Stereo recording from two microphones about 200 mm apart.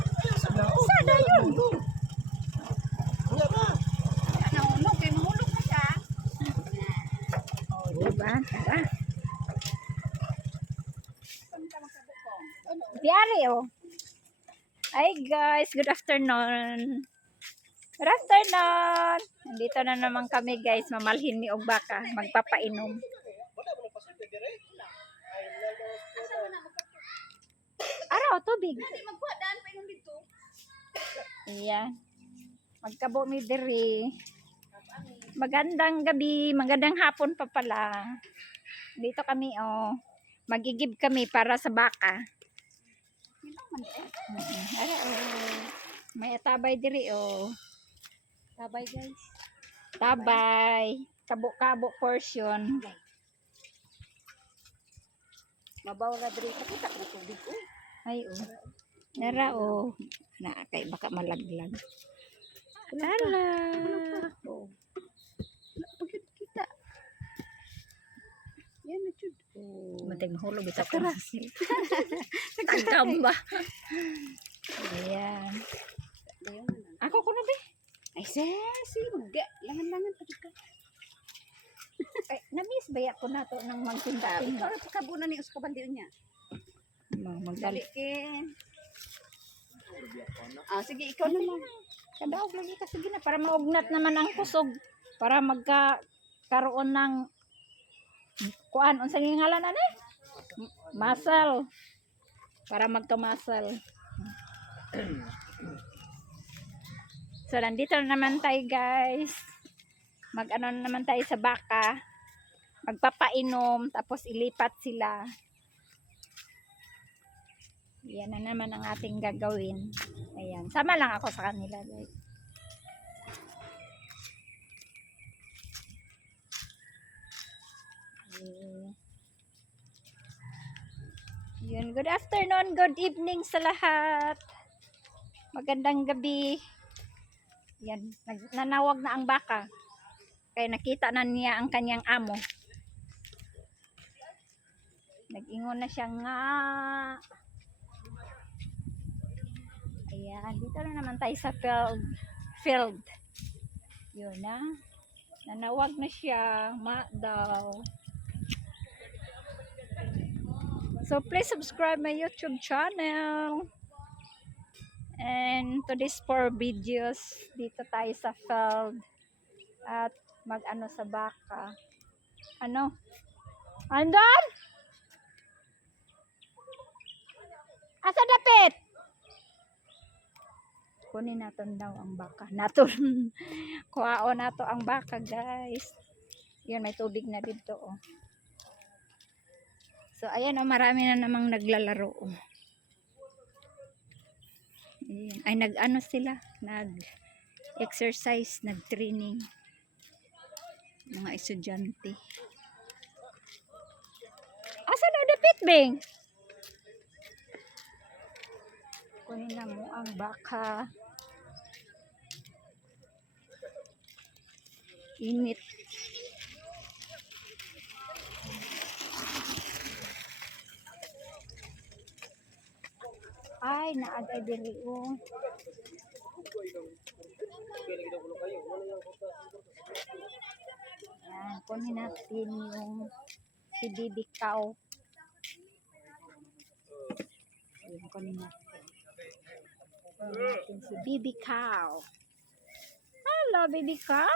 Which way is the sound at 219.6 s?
50° right (ahead or behind).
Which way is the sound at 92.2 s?
20° right (ahead or behind).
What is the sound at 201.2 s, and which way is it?
Speech, 60° right (ahead or behind).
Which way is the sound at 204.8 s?
30° right (ahead or behind).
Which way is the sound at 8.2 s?
65° right (ahead or behind).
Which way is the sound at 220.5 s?
55° right (ahead or behind).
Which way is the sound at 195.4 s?
45° right (ahead or behind).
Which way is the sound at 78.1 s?
40° left (ahead or behind).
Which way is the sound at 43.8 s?
40° left (ahead or behind).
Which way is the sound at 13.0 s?
15° right (ahead or behind).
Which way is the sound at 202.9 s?
10° right (ahead or behind).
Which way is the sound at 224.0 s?
20° left (ahead or behind).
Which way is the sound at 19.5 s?
5° right (ahead or behind).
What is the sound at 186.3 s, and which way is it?
Cricket, 5° right (ahead or behind).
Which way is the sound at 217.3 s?
25° left (ahead or behind).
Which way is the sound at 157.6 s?
25° right (ahead or behind).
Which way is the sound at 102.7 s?
50° right (ahead or behind).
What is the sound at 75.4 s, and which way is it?
Speech, 10° left (ahead or behind).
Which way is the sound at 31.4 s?
20° right (ahead or behind).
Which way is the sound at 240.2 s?
55° right (ahead or behind).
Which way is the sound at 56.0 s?
25° right (ahead or behind).